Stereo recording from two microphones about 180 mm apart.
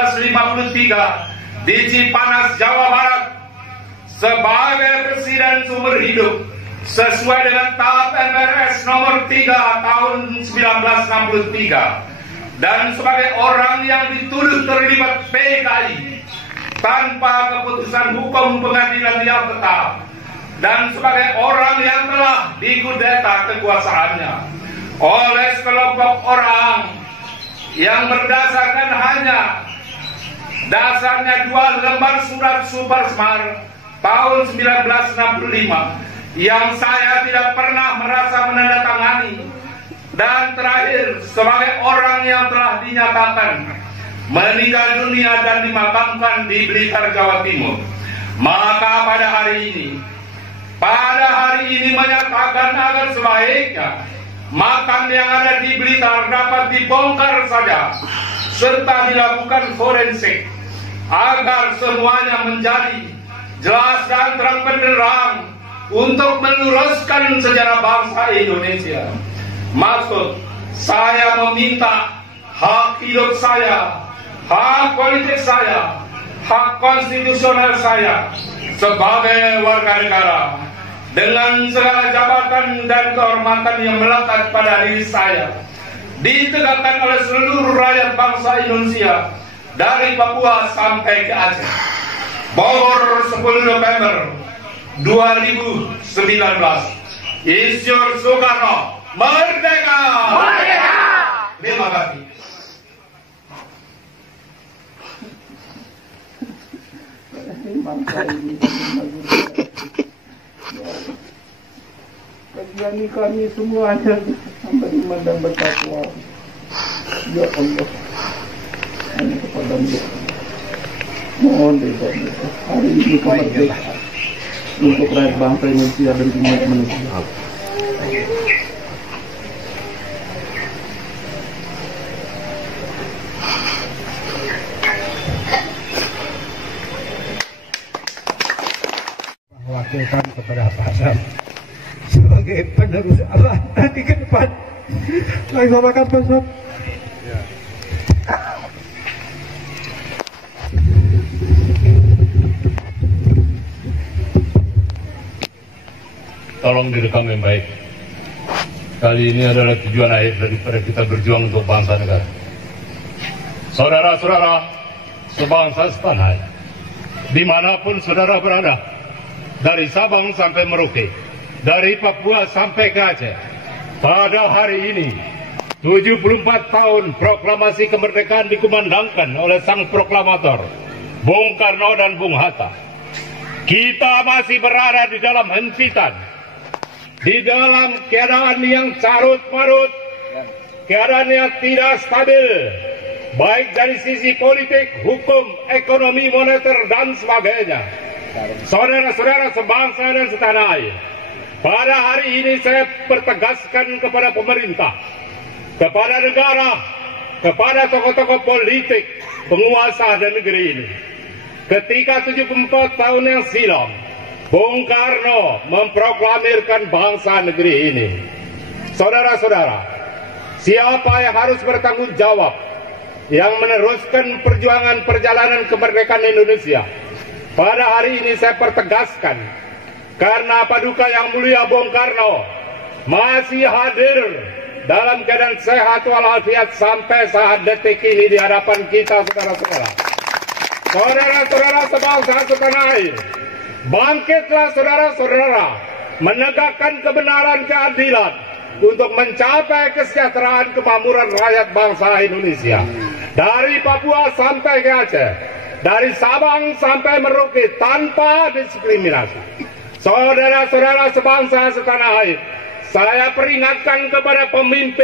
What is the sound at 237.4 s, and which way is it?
A man's voice, 65° left (ahead or behind).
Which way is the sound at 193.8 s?
50° left (ahead or behind).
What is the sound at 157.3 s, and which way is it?
A man's voice, 65° left (ahead or behind).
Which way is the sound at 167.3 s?
65° left (ahead or behind).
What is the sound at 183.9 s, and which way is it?
A man's voice, 35° left (ahead or behind).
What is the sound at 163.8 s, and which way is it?
A man's voice, 65° left (ahead or behind).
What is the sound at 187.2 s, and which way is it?
A man's voice, 25° left (ahead or behind).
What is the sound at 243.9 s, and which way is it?
A man's voice, 65° left (ahead or behind).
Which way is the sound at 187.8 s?
75° left (ahead or behind).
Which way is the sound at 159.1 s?
70° left (ahead or behind).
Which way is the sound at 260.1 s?
55° left (ahead or behind).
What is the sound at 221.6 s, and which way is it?
A man's voice, 70° left (ahead or behind).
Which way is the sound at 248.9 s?
60° left (ahead or behind).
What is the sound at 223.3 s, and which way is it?
A man's voice, 60° left (ahead or behind).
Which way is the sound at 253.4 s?
60° left (ahead or behind).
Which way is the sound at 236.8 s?
45° left (ahead or behind).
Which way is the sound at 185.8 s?
60° left (ahead or behind).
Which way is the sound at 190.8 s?
60° left (ahead or behind).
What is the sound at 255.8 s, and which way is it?
A man's voice, 50° left (ahead or behind).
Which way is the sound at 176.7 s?
65° left (ahead or behind).